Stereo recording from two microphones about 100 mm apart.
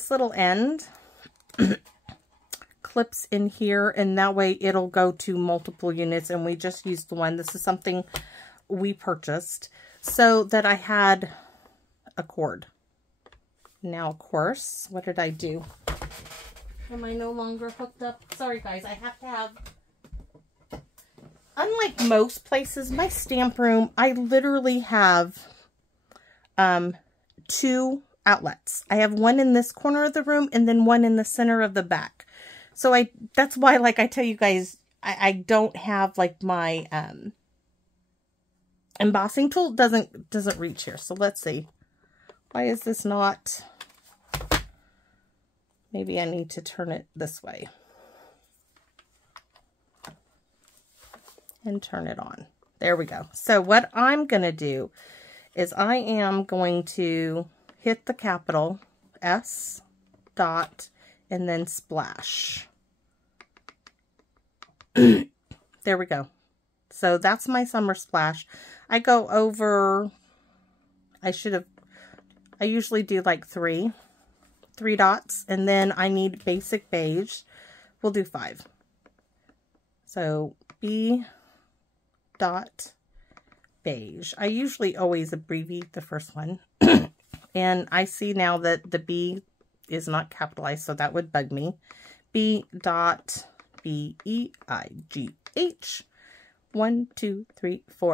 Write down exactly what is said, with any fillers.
this little end clips in here, and that way it'll go to multiple units, and we just used the one. This is something we purchased so that I had a cord. Now, of course, what did I do? Am I no longer hooked up? Sorry, guys, I have to have... Unlike most places, my stamp room, I literally have um, two outlets. I have one in this corner of the room and then one in the center of the back. So I that's why, like I tell you guys, I, I don't have like my um, embossing tool doesn't doesn't reach here. So let's see. Why is this not? Maybe I need to turn it this way. And turn it on. There we go. So what I'm going to do is I am going to hit the capital S dot and then splash. There we go. So that's my summer splash. I go over, I should have, I usually do like three, three dots, and then I need basic beige. We'll do five. So B dot beige. I usually always abbreviate the first one. And I see now that the B is not capitalized, so that would bug me. B dot B E I G H. One, two, three, four.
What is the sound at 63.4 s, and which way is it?
Typing, 15° left (ahead or behind).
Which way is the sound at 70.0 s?
45° left (ahead or behind).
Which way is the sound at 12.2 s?
40° left (ahead or behind).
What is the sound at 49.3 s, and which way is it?
Typewriter, 30° left (ahead or behind).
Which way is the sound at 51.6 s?
40° left (ahead or behind).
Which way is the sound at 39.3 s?
30° left (ahead or behind).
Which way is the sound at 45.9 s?
40° left (ahead or behind).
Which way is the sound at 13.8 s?
30° left (ahead or behind).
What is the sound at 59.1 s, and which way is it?
Speech, 25° left (ahead or behind).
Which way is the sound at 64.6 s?
25° left (ahead or behind).